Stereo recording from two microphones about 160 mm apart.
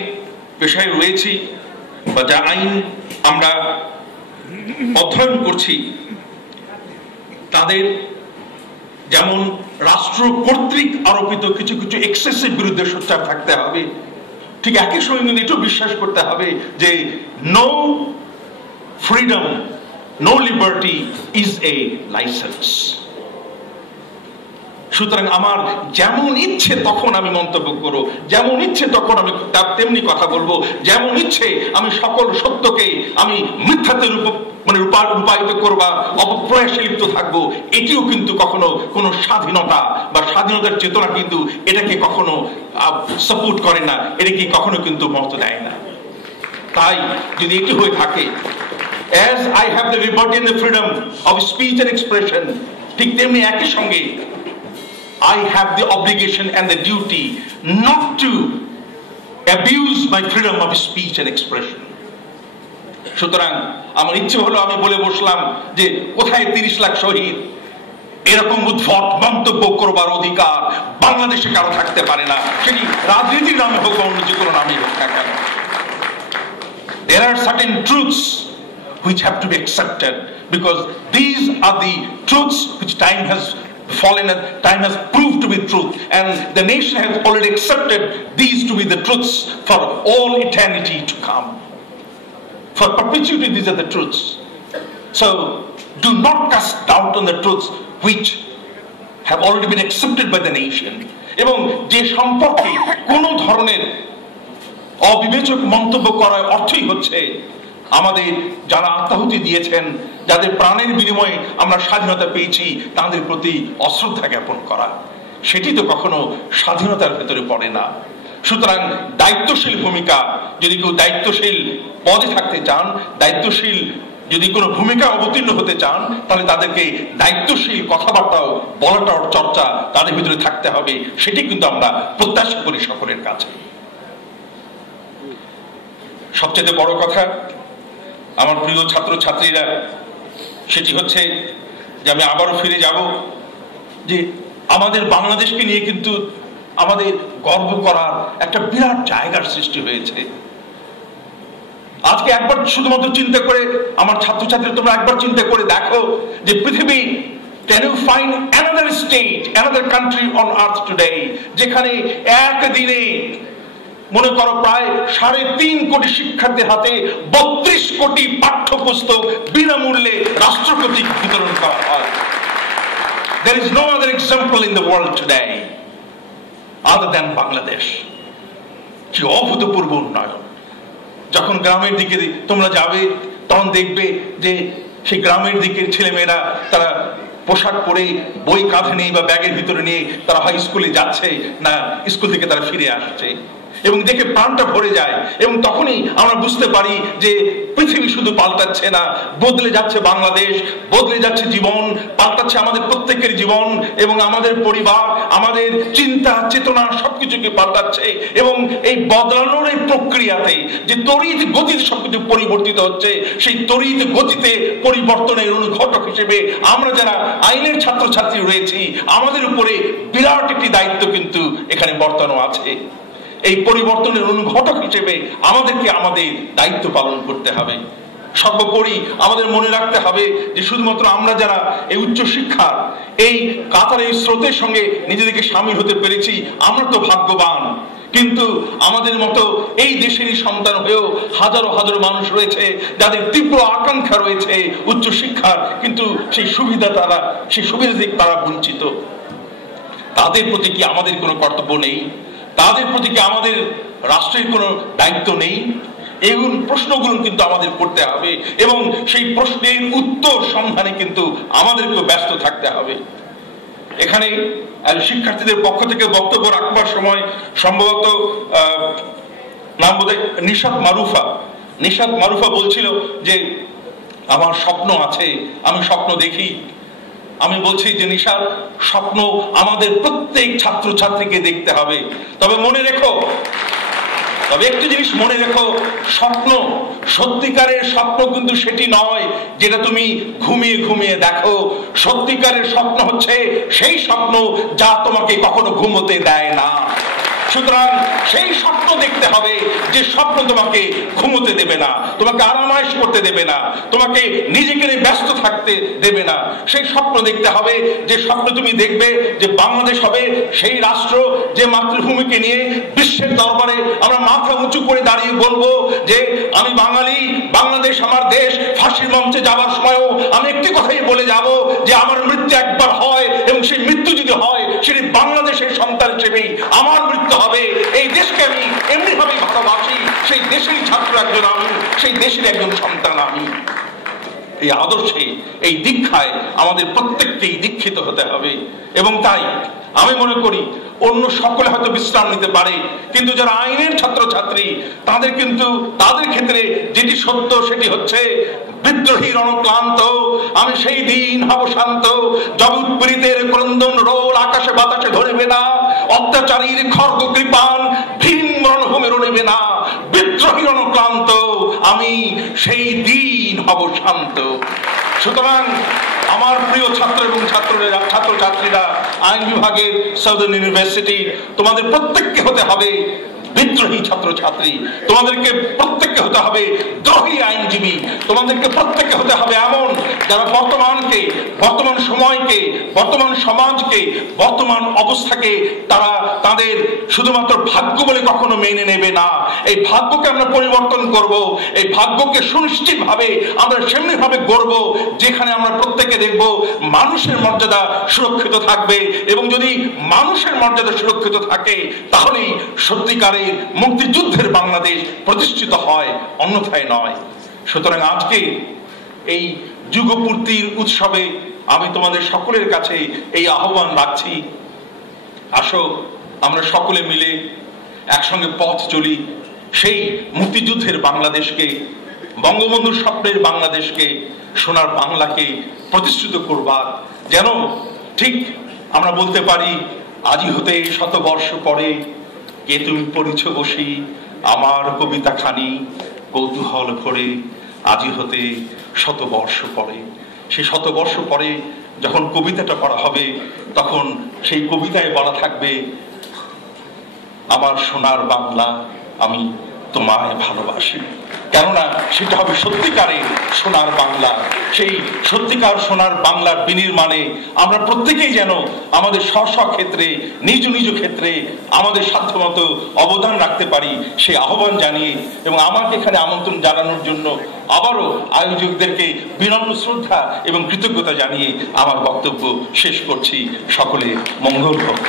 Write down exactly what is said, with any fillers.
পেশায় রয়েছি বা যা আইন আমরা অধ্যয়ন করছি তাদের যেমন রাষ্ট্র কর্তৃক আরোপিত কিছু কিছু এক্সেসের বিরুদ্ধে সোচ্চার থাকতে হবে, ঠিক একই সঙ্গে কিন্তু এটাও বিশ্বাস করতে হবে যে no freedom, no liberty is a licence. সুতরাং আমার যেমন ইচ্ছে তখন আমি মন্তব্য করবো, যেমন ইচ্ছে তখন আমি তার তেমনি কথা বলবো, যেমন ইচ্ছে আমি সকল সত্যকে আমি মিথ্যাতে রূপ মানে রূপায়িত করবার অপপ্রয়াসে লিপ্ত থাকবো, এটিও কিন্তু কখনো কোনো স্বাধীনতা বা স্বাধীনতার চেতনা কিন্তু এটাকে কখনো সাপোর্ট করে না, এটাকে কখনো কিন্তু মহত্ব দেয় না। তাই যদি এটি হয়ে থাকে, as I have the liberty and the freedom of speech and expression, ঠিক তেমনি একই সঙ্গে I have the obligation and the duty not to abuse my freedom of speech and expression. সুতরাং আমার ইচ্ছে হলো আমি বলে বসলাম যে কোথায় তিরিশ লাখ শহীদ, এরকম উদ্ভট মন্তব্য করবার অধিকার বাংলাদেশে কারো থাকতে পারে না, সেটি রাজনীতির নামে হোক বা অন্য যে কোনো নামে হোক না কেন। There are certain truths which have to be accepted because these are the truths which time has fallen and time has proved to be truth, and the nation has already accepted these to be the truths for all eternity to come. For perpetuity, these are the truths. So do not cast doubt on the truths which have already been accepted by the nation. এবং যে সম্পর্কে কোন ধরনের অবিবেচক মন্তব্য করার অর্থই হচ্ছে আমাদের যারা আত্মাহুতি দিয়েছেন, যাদের প্রাণের বিনিময়ে আমরা স্বাধীনতা পেয়েছি, তাদের প্রতি অশ্রদ্ধা জ্ঞাপন করা, সেটি তো কখনো স্বাধীনতার ভেতরে পড়ে না। সুতরাং দায়িত্বশীল ভূমিকা, যদি কেউ দায়িত্বশীল পদে থাকতে চান, দায়িত্বশীল যদি কোনো ভূমিকা অবতীর্ণ হতে চান, তাহলে তাদেরকে দায়িত্বশীল কথাবার্তাও বলাটাও চর্চা তাদের ভিতরে থাকতে হবে, সেটি কিন্তু আমরা প্রত্যাশা করি সকলের কাছে। সবচেয়ে বড় কথা আমার প্রিয় ছাত্র ছাত্রীরা, সেটি হচ্ছে যে আমি আবারও ফিরে যাব যে আমাদের বাংলাদেশকে নিয়ে কিন্তু আমাদের গর্ব করার একটা বিরাট জায়গার সৃষ্টি হয়েছে। আজকে একবার শুধুমাত্র চিন্তা করে আমার ছাত্রছাত্রী, তোমরা একবার চিন্তা করে দেখো যে পৃথিবী, can you find another state, another country on earth today যেখানে একদিনে মনে করো প্রায় সাড়ে তিন কোটি শিক্ষার্থীর হাতে বত্রিশ কোটি পাঠ্যপুস্তক বিনামূল্যে রাষ্ট্র কর্তৃক বিতরণ করা হয়? There is no other example in the world today other than Bangladesh. কি অভূতপূর্ব উন্নয়ন! যখন গ্রামের দিকে তোমরা যাবে তখন দেখবে যে সেই গ্রামের দিকের ছেলেমেয়েরা তারা পোশাক পরে বই কাঁধে নিয়ে বা ব্যাগের ভিতরে নিয়ে তারা হয় স্কুলে যাচ্ছে না স্কুল থেকে তারা ফিরে আসছে, এবং দেখে প্রাণটা ভরে যায়। এবং তখনই আমরা বুঝতে পারি যে পৃথিবী শুধু পাল্টাচ্ছে না, বদলে যাচ্ছে বাংলাদেশ, বদলে যাচ্ছে জীবন, পাল্টাচ্ছে আমাদের প্রত্যেকের জীবন এবং আমাদের পরিবার, আমাদের চিন্তা চেতনা সবকিছুকে পাল্টাচ্ছে। এবং এই বদলানোর এই প্রক্রিয়াতে যে তড়িৎ গতিতে সবকিছু পরিবর্তিত হচ্ছে, সেই তড়িৎ গতিতে পরিবর্তনের অনুঘটক হিসেবে আমরা যারা আইনের ছাত্রছাত্রী রয়েছি, আমাদের উপরে বিরাট একটি দায়িত্ব কিন্তু এখানে বর্তানো আছে। এই পরিবর্তনের অনুঘটক হিসেবে আমাদেরকে আমাদের দায়িত্ব পালন করতে হবে। সর্বোপরি আমাদের মনে রাখতে হবে যে শুধুমাত্র আমরা যারা এই উচ্চশিক্ষার এই কাতারে স্রোতের সঙ্গে নিজেদেরকে সামিল হতে পেরেছি, আমরা তো ভাগ্যবান, কিন্তু আমাদের মতো এই দেশেরই সন্তান হয়েও হাজারো হাজারো মানুষ রয়েছে যাদের তীব্র আকাঙ্ক্ষা রয়েছে উচ্চশিক্ষার, কিন্তু সেই সুবিধা তারা সেই সুবিধা থেকে তারা বঞ্চিত। তাদের প্রতি কি আমাদের কোনো কর্তব্য নেই? তাদের প্রতি কি আমাদের রাষ্ট্রের কোনো দায়িত্ব নেই? এই প্রশ্নগুলো কিন্তু আমাদের করতে হবে এবং সেই প্রশ্নের উত্তর সন্ধানে কিন্তু আমাদেরকে ব্যস্ত থাকতে হবে। এখানে শিক্ষার্থীদের পক্ষ থেকে বক্তব্য রাখবার সময় সম্ভবত নাম বোধ হয় নিশাত মারুফা নিশাত মারুফা বলছিল যে আমার স্বপ্ন আছে, আমি স্বপ্ন দেখি। আমি বলছি যে নিশাত, স্বপ্ন আমাদের প্রত্যেক ছাত্রছাত্রীকে দেখতে হবে। তবে মনে রেখো, তবে একটু জিনিস মনে রেখো, স্বপ্ন সত্যিকারের স্বপ্ন কিন্তু সেটি নয় যেটা তুমি ঘুমিয়ে ঘুমিয়ে দেখো। সত্যিকারের স্বপ্ন হচ্ছে সেই স্বপ্ন যা তোমাকে কখনো ঘুমোতে দেয় না। সুতরাং সেই স্বপ্ন দেখতে হবে যে স্বপ্ন তোমাকে ঘুমোতে দেবে না, তোমাকে আরামায়েশ করতে দেবে না, তোমাকে নিজেকে নিয়ে ব্যস্ত থাকতে দেবে না। সেই স্বপ্ন দেখতে হবে যে স্বপ্ন তুমি দেখবে যে বাংলাদেশ হবে সেই রাষ্ট্র যে মাতৃভূমিকে নিয়ে বিশ্বের দরবারে আমরা মাথা উঁচু করে দাঁড়িয়ে বলবো যে আমি বাঙালি, বাংলাদেশ আমার দেশ। ফাঁসির মঞ্চে যাওয়ার সময়ও আমি একটি কথাই বলে যাব যে আমার মৃত্যু একবার হয় এবং সেই মৃত্যু যদি হয় সেটি বাংলাদেশের সন্তান হিসেবেই আমার মৃত্যু হবে। এই দেশকে আমি এমনি ভাবেই ভালোবাসি, সেই দেশেরই ছাত্র একজন আমি, সেই দেশের একজন সন্তান আমি। এই আদর্শে, এই দীক্ষায় আমাদের প্রত্যেককেই দীক্ষিত হতে হবে। এবং তাই আমি মনে করি অন্য সকলে হয়তো বিশ্রাম নিতে পারে, কিন্তু যারা আইনের ছাত্রছাত্রী তাদের কিন্তু তাদের ক্ষেত্রে যেটি সত্য সেটি হচ্ছে বিদ্রোহী রণক্লান্ত আমি সেই দিন হব শান্ত, জগৎপীড়িতের ক্রন্দন রোল আকাশে বাতাসে ধরবে না, অত্যাচারীর খড়গ কৃপান ভীম রণভূমে রণিবে না। বিদ্রোহী রণক্লান্ত আমি সেই দিন হব শান্ত। সুতরাং আমার প্রিয় ছাত্র এবং ছাত্ররা ছাত্রছাত্রীরা, আইন বিভাগের সাউদার্ন ইউনিভার্সিটি, তোমাদের প্রত্যেককে হতে হবে বিদ্রোহী ছাত্রছাত্রী, তোমাদেরকে প্রত্যেককে হতে হবে দ্রোহী আইনজীবী, তোমাদেরকে প্রত্যেককে হতে হবে এমন যারা বর্তমানকে, বর্তমান সময়কে, বর্তমান সমাজকে, বর্তমান অবস্থাকে তারা তাদের শুধুমাত্র ভাগ্য বলে কখনো মেনে নেবে না। এই ভাগ্যকে আমরা পরিবর্তন করব, এই ভাগ্যকে সুনিশ্চিতভাবে আমরা সেমনি ভাবে গড়ব যেখানে আমরা প্রত্যেকে দেখব মানুষের মর্যাদা সুরক্ষিত থাকবে। এবং যদি মানুষের মর্যাদা সুরক্ষিত থাকে তাহলেই সত্যিকারের মুক্তিযুদ্ধের বাংলাদেশ প্রতিষ্ঠিত হয়, অন্যথায় নয়। সুতরাং আজকে এই যুগপূর্তির উৎসবে আমি তোমাদের সকলের কাছে এই আহ্বান রাখছি, আসো আমরা সকলে মিলে একসঙ্গে পথ চলি সেই মুক্তিযুদ্ধের বাংলাদেশকে, বঙ্গবন্ধুর স্বপ্নের বাংলাদেশকে, সোনার বাংলাকে প্রতিষ্ঠিত করবার, যেন ঠিক আমরা বলতে পারি আজি হতে শতবর্ষ পরে কে তুমি পড়িছ বসি আমার কবিতা খানি কৌতূহল ভরে, আজি হতে শতবর্ষ পরে। সেই শতবর্ষ পরে যখন কবিতাটা পড়া হবে তখন সেই কবিতায় বলা থাকবে আমার সোনার বাংলা আমি তোমায় ভালোবাসি। কেননা সেটা হবে সত্যিকারের সোনার বাংলা। সেই সত্যিকার সোনার বাংলার বিনির্মাণে আমরা প্রত্যেকেই যেন আমাদের স্ব স্ব ক্ষেত্রে, নিজ নিজ ক্ষেত্রে আমাদের সাধ্যমতো অবদান রাখতে পারি, সেই আহ্বান জানিয়ে এবং আমাকে এখানে আমন্ত্রণ জানানোর জন্য আবারও আয়োজকদেরকে বিনম্র শ্রদ্ধা এবং কৃতজ্ঞতা জানিয়ে আমার বক্তব্য শেষ করছি। সকলে মঙ্গল হোক।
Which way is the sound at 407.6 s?
45° left (ahead or behind).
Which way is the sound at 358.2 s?
40° left (ahead or behind).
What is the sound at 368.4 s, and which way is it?
A man's voice, 45° left (ahead or behind).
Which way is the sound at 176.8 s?
50° left (ahead or behind).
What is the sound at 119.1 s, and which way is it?
A man's voice, 45° left (ahead or behind).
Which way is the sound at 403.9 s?
45° left (ahead or behind).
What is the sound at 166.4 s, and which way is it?
A man's voice, 45° left (ahead or behind).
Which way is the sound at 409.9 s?
45° left (ahead or behind).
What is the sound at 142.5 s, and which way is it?
A man's voice, 45° left (ahead or behind).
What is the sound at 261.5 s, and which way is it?
A man's voice, 45° left (ahead or behind).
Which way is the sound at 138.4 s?
50° left (ahead or behind).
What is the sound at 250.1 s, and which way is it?
A man's voice, 45° left (ahead or behind).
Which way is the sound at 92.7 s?
50° left (ahead or behind).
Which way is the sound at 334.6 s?
45° left (ahead or behind).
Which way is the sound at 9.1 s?
70° left (ahead or behind).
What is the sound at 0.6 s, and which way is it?
A man's voice, 50° left (ahead or behind).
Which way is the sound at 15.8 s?
50° left (ahead or behind).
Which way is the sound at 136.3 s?
45° left (ahead or behind).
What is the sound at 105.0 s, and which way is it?
A man's voice, 45° left (ahead or behind).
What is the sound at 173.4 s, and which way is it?
A man's voice, 45° left (ahead or behind).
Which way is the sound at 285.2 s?
45° left (ahead or behind).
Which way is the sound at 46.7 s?
45° left (ahead or behind).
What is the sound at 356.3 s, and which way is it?
A man's voice, 45° left (ahead or behind).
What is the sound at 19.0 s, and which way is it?
A man's voice, 40° left (ahead or behind).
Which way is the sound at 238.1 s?
45° left (ahead or behind).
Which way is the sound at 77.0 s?
50° left (ahead or behind).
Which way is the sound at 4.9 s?
65° left (ahead or behind).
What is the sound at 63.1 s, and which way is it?
A man's voice, 45° left (ahead or behind).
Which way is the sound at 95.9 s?
45° left (ahead or behind).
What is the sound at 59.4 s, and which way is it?
A man's voice, 45° left (ahead or behind).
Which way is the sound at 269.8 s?
50° left (ahead or behind).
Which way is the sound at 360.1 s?
45° left (ahead or behind).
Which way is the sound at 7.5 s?
75° left (ahead or behind).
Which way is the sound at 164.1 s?
45° left (ahead or behind).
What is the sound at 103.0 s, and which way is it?
A man's voice, 45° left (ahead or behind).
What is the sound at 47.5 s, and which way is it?
A man's voice, 45° left (ahead or behind).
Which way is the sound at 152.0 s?
50° left (ahead or behind).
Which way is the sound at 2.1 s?
60° left (ahead or behind).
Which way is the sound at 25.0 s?
45° left (ahead or behind).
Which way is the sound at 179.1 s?
45° left (ahead or behind).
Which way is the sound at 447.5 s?
50° left (ahead or behind).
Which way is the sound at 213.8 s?
40° left (ahead or behind).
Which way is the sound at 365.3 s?
50° left (ahead or behind).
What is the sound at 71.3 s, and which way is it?
A man's voice, 45° left (ahead or behind).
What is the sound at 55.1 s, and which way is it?
A man's voice, 45° left (ahead or behind).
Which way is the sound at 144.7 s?
45° left (ahead or behind).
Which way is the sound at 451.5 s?
45° left (ahead or behind).